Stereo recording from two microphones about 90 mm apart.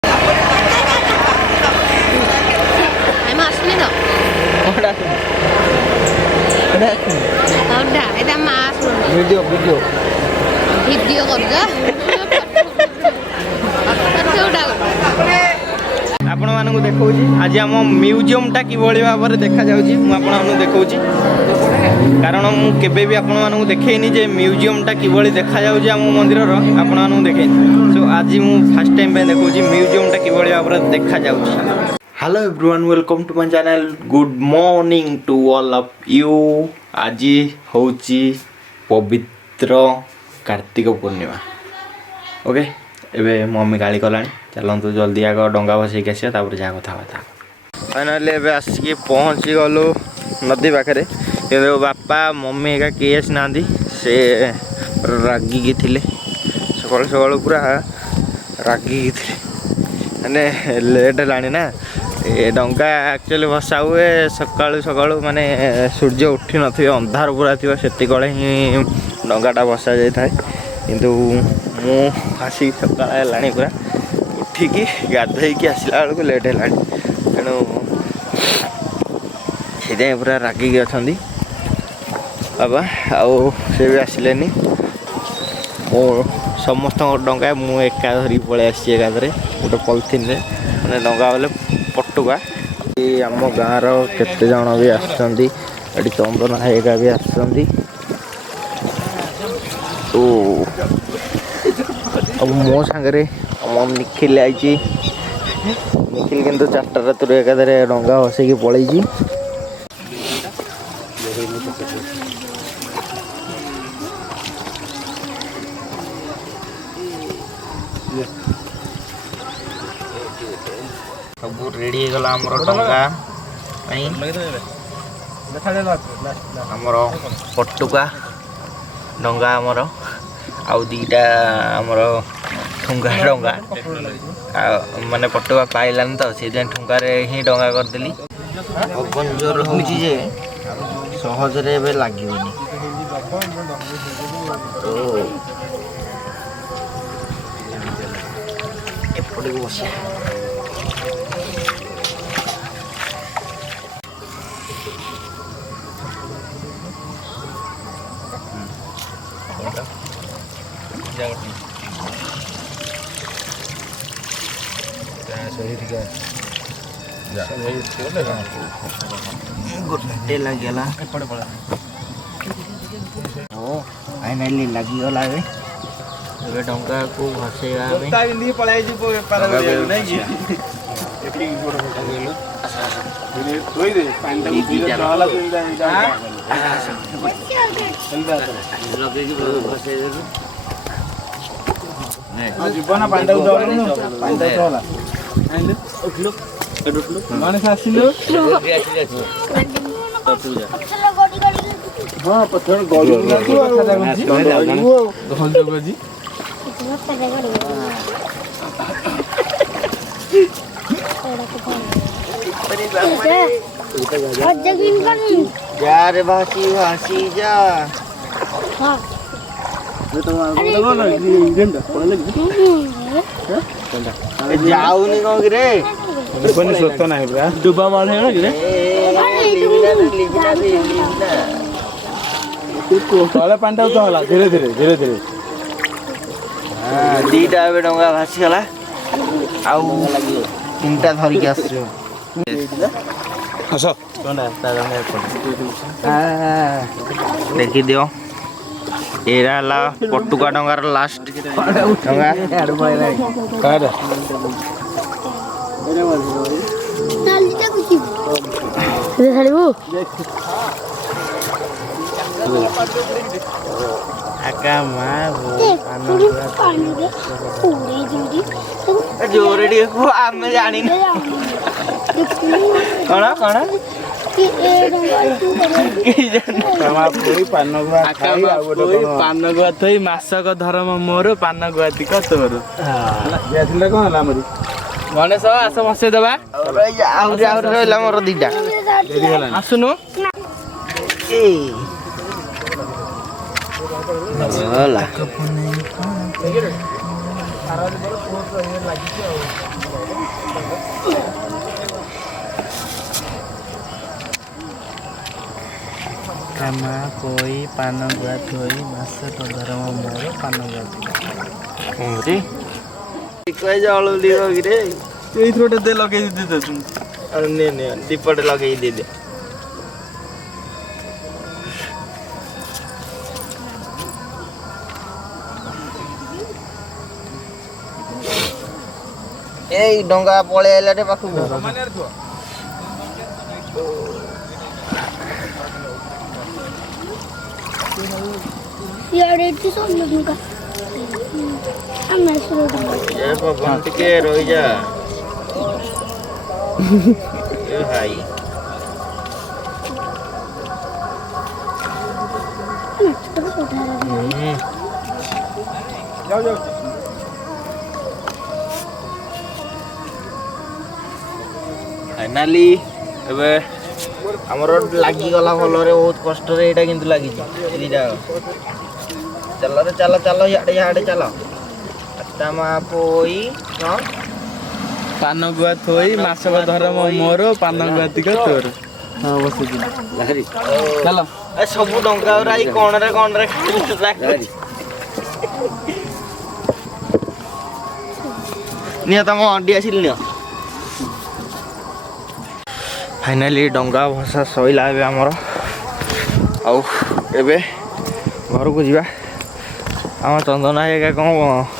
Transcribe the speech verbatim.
emang asli dong? Udah udah udah itu mas video video video करगा आपण मानकु देखौची आज हम म्यूजियम टा कि भली भाबरे देखा जाउची मु आपण मानकु देखौची कारण मु केबे भी आपण मानकु देखैनी जे म्यूजियम टा कि भली देखा जाउची हम मंदिर रो आपण मानकु देखैनी सो आज मु फर्स्ट टाइम पे देखौची म्यूजियम टा कि भली भाबरे देखा जाउची। Hello everyone welcome to my channel good morning to all of you. आज होची पवित्र कार्तिक पूर्णिमा ओके एबे मम्मी गाड़ी कलानी चलतु जल्दी आग डंगा बसैक आस जहाँ कथबार्ता फाइनाली एबे आसिक पहुँची गलु नदी पाखे कि बापा मम्मी एका किए आसना से रागिकी थे सकाल सकाल पूरा रागिकी थे माने लेट है ना ये डंगा एक्चुअली भसा हुए सका सका माने सूर्य उठी न अंधार पूरा थी से ही डंगाटा भसा जाए किंतु मु आसिक सका पूरा उठिकी गाधोईकी आसला बेलू लेट है तेणु से पूरा रागिकी अच्छा बाबा आउ से भी आसिले मो समस्त डंगा मु एका धरी पलि आसी एकाधरे गोटे पॉलिथिन रे माने डंगा बोले पटुका आम गाँव केते जन भी आसुँच चंदन हाइका भी आसुँच मो सांगे आम निखिल आई निखिल किंतु चार्टा रात एकाधरे डंगा बसैकी पलि सब रेडी गला हमर डंगा हमर पटुका डंगा हमर आउ दीटा हमर ठुंगा डंगा माने पटुका पाइलान तो से ठुंगा रे ही डंगा कर देली पवन जोर होउची जे सहज रे बे लागिवनी तो एपटे बसिया गोटे लगेगा ओ फाइनली लगिगला डंगा को भसैया जीवन पांडा मानस आसिलो हाँ पत्थर गली जा रे भासी भासी जा हाँ जाऊनी कौन रे दुबन सोचता नहीं बरा दुबा मार है ना रे लिबिना लिबिना लिबिना तू तले पांडा तो होला धीरे धीरे धीरे धीरे हां दीटा बे डंगा भासी गला आउ तीनटा धरि के आछो हसो कोना तारा में हां देखि दियो एरा ला पटुका डंगार लास्ट डंगा आड़ पइला काडा एरा बोल नालीटा कुछ रे खालिबो आका मा वो पानी रे पूरी जोड़ी जोरडी को आमे जानी न कोना कोना कि ए डंगा की जान तमा पूरी पान गुआ खाई आ गोटे पान गुआ थई मासक धर्म मोर पान गुआ तिक तोर हां जेथिले कोन हला मरी गणेश आस मसे देबा आउ आउ रहला मोर दीटा आसुनु ए होला कामा कोई पान गुआ थोई मास तो धर्म मोर पान गुआ हमरे कोई जळो दियो रे एई थोड़े दे लगे दे दे तू अरे ने ने दीपट लगे दे दे ए डंगा पळे आला रे पाखु मानेर थो यार एटी सोन डंगा हमें सुरो डंगा ए बाबा टिके रोई जा ए भाई जाओ जाओ फाइनली एबे हमर लागी गला भलरे बहुत कष्ट रे एटा किंतु लागी छी एटा चलो रे चलो चलो याडे याडे चलो तमा पोई न पान गुआ थोई मासक धर्म मोर पान गुआ तिक तोर हां बस लारी चलो ए सब डंगा राई कोन रे कोन रे निया तम अंडी आसिल निया फाइनली डंगा भसा सइला बे हमर आउ एबे घर को जीवा हम चंदना एका कोन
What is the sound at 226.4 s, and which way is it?
Speech, 35° right (ahead or behind).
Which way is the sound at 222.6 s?
75° left (ahead or behind).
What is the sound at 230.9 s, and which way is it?
Speech, 70° right (ahead or behind).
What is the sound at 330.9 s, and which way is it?
Speech, centre (ahead or behind).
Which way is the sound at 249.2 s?
10° left (ahead or behind).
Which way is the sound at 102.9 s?
15° right (ahead or behind).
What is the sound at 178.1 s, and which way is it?
Speech, 35° left (ahead or behind).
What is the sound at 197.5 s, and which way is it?
Speech, 60° left (ahead or behind).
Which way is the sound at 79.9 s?
5° left (ahead or behind).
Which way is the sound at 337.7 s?
40° left (ahead or behind).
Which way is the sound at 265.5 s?
65° left (ahead or behind).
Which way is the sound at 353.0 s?
65° left (ahead or behind).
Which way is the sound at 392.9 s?
Centre (ahead or behind).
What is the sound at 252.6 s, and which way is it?
Speech, 55° right (ahead or behind).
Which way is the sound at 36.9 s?
Centre (ahead or behind).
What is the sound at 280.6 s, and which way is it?
Speech, 40° left (ahead or behind).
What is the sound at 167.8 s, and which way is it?
Speech, 5° left (ahead or behind).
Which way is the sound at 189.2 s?
75° left (ahead or behind).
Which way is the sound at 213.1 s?
45° left (ahead or behind).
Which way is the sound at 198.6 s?
75° left (ahead or behind).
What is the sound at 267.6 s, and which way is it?
Speech, 45° left (ahead or behind).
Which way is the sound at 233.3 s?
40° right (ahead or behind).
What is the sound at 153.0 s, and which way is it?
Music, 5° left (ahead or behind).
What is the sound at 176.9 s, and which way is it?
Speech, 5° right (ahead or behind).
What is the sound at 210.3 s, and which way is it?
Speech, centre (ahead or behind).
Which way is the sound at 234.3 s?
45° right (ahead or behind).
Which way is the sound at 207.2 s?
60° left (ahead or behind).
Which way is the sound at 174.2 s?
Centre (ahead or behind).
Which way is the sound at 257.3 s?
45° left (ahead or behind).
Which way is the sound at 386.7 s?
20° right (ahead or behind).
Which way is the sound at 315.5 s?
30° left (ahead or behind).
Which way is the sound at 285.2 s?
20° left (ahead or behind).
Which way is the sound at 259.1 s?
25° right (ahead or behind).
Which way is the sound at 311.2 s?
5° left (ahead or behind).